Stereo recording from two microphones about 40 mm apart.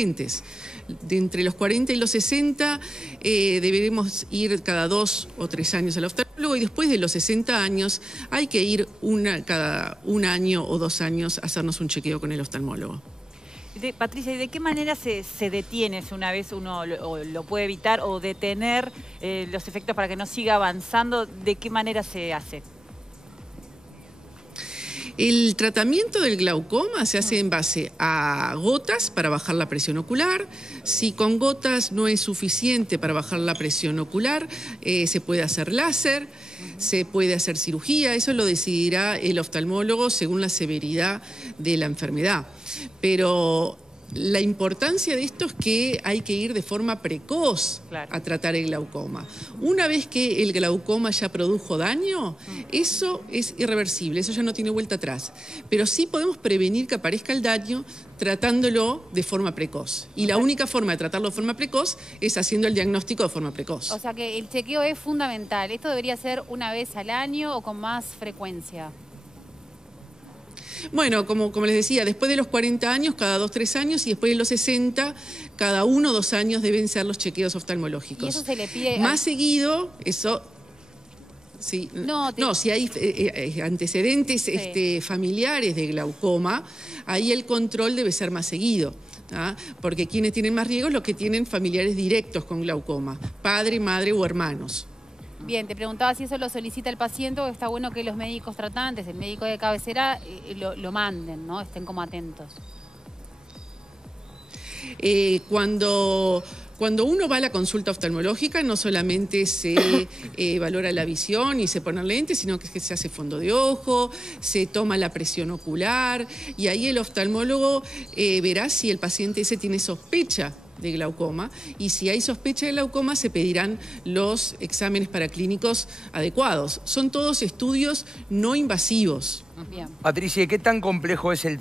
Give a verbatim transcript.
De entre los cuarenta y los sesenta eh, deberemos ir cada dos o tres años al oftalmólogo, y después de los sesenta años hay que ir una, cada un año o dos años a hacernos un chequeo con el oftalmólogo. De, Patricia, ¿y de qué manera se, se detiene si una vez uno lo, lo puede evitar o detener eh, los efectos para que no siga avanzando? ¿De qué manera se hace? El tratamiento del glaucoma se hace en base a gotas para bajar la presión ocular. Si con gotas no es suficiente para bajar la presión ocular, eh, se puede hacer láser, se puede hacer cirugía. Eso lo decidirá el oftalmólogo según la severidad de la enfermedad. Pero la importancia de esto es que hay que ir de forma precoz claro. a tratar el glaucoma. Una vez que el glaucoma ya produjo daño, eso es irreversible, eso ya no tiene vuelta atrás. Pero sí podemos prevenir que aparezca el daño tratándolo de forma precoz. Y la única forma de tratarlo de forma precoz es haciendo el diagnóstico de forma precoz. O sea que el chequeo es fundamental. ¿Esto debería ser una vez al año o con más frecuencia? Bueno, como, como les decía, después de los cuarenta años, cada dos, tres años, y después de los sesenta, cada uno o dos años deben ser los chequeos oftalmológicos. ¿Y eso se le pide? Más a... seguido, eso... Sí. No, te... no, si hay eh, antecedentes sí. este, familiares de glaucoma, ahí el control debe ser más seguido. ¿Ah? Porque quienes tienen más riesgos, los que tienen familiares directos con glaucoma, padre, madre o hermanos. Bien, te preguntaba si eso lo solicita el paciente o está bueno que los médicos tratantes, el médico de cabecera, eh, lo, lo manden, ¿no? Estén como atentos. Eh, cuando... Cuando uno va a la consulta oftalmológica, no solamente se eh, valora la visión y se ponen lentes, sino que se hace fondo de ojo, se toma la presión ocular, y ahí el oftalmólogo eh, verá si el paciente ese tiene sospecha de glaucoma, y si hay sospecha de glaucoma se pedirán los exámenes paraclínicos adecuados. Son todos estudios no invasivos. Bien. Patricia, ¿qué tan complejo es el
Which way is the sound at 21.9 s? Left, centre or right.
Centre.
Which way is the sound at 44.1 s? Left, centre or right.
Centre.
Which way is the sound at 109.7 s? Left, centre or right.
Centre.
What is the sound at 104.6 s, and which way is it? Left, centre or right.
Speech, centre.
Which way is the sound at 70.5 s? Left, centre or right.
Centre.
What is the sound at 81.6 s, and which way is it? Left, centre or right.
Speech, centre.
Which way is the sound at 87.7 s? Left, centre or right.
Centre.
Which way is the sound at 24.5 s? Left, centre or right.
Centre.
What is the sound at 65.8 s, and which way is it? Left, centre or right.
Speech, centre.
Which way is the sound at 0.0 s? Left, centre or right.
Centre.